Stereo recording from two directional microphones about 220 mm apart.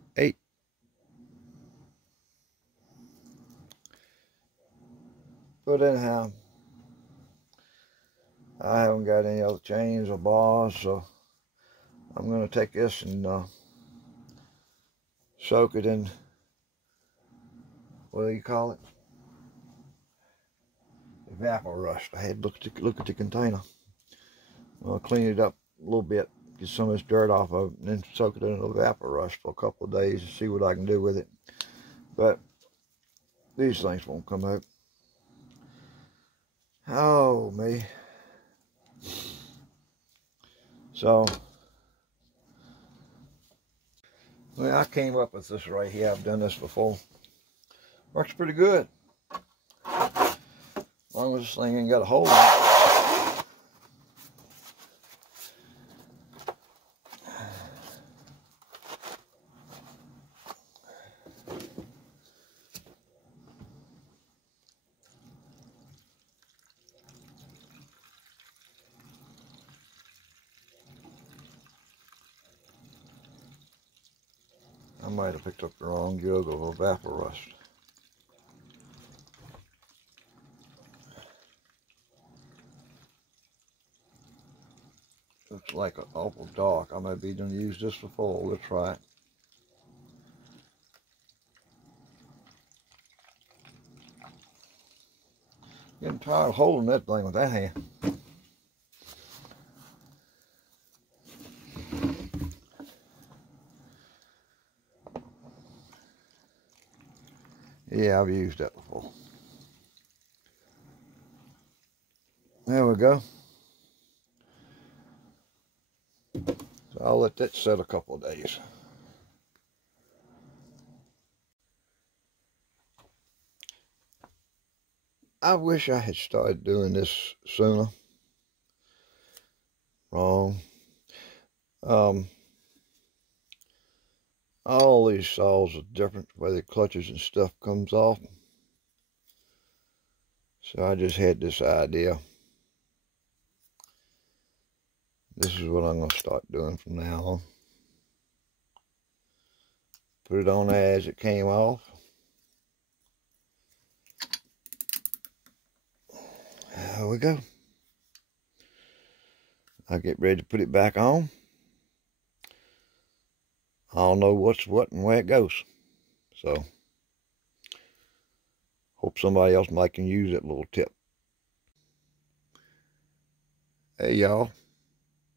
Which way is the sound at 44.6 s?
45° right (ahead or behind).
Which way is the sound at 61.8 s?
15° right (ahead or behind).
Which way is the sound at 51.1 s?
35° right (ahead or behind).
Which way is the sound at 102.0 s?
Centre (ahead or behind).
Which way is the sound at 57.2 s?
40° right (ahead or behind).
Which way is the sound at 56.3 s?
20° right (ahead or behind).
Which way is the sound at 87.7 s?
25° right (ahead or behind).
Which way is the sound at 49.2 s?
10° right (ahead or behind).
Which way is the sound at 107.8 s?
40° right (ahead or behind).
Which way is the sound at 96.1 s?
30° right (ahead or behind).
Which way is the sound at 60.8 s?
40° right (ahead or behind).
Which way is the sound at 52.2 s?
15° right (ahead or behind).